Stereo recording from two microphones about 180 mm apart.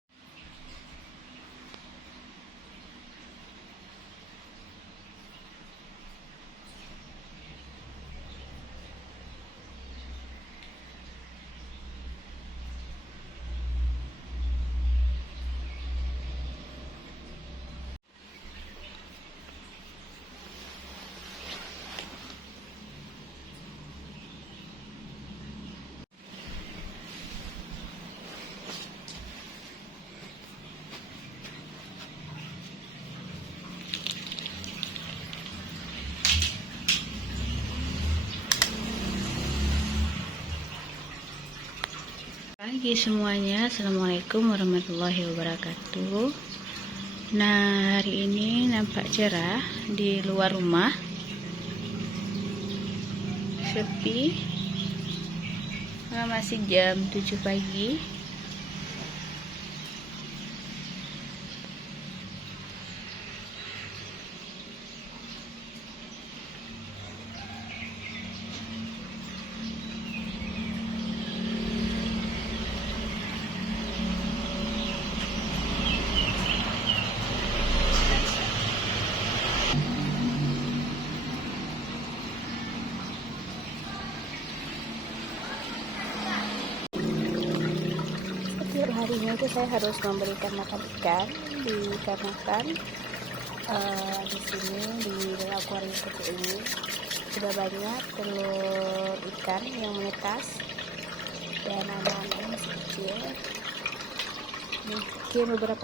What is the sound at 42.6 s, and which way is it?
A woman's voice, 5° left (ahead or behind).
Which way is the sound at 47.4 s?
5° left (ahead or behind).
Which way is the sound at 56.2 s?
10° left (ahead or behind).